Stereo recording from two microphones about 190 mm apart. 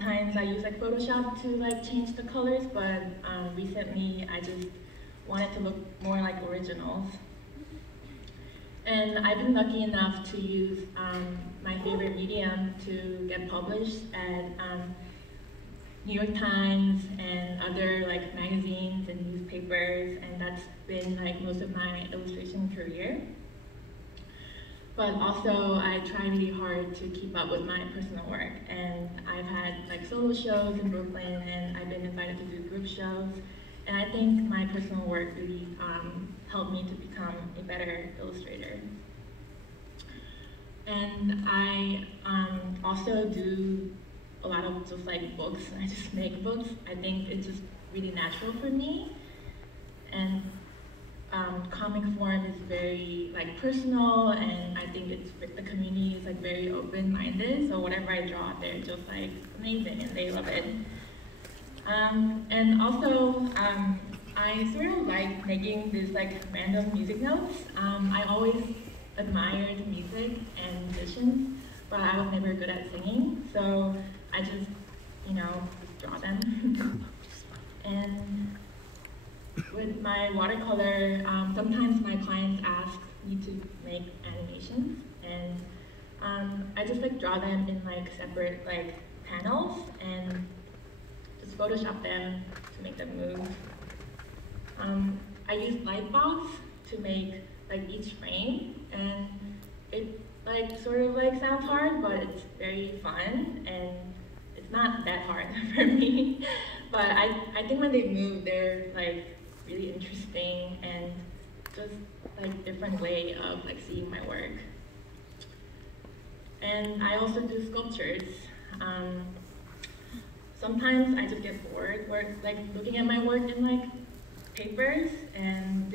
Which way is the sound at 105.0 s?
65° right (ahead or behind).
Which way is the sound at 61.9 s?
65° right (ahead or behind).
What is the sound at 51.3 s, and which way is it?
Speech, 65° right (ahead or behind).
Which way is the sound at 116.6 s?
65° right (ahead or behind).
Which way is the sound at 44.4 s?
70° right (ahead or behind).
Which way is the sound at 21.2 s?
70° right (ahead or behind).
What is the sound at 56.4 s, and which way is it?
Speech, 70° right (ahead or behind).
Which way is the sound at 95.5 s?
65° right (ahead or behind).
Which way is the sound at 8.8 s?
65° right (ahead or behind).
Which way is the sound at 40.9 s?
70° right (ahead or behind).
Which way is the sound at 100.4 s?
65° right (ahead or behind).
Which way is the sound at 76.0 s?
65° right (ahead or behind).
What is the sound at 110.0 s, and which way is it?
Speech, 65° right (ahead or behind).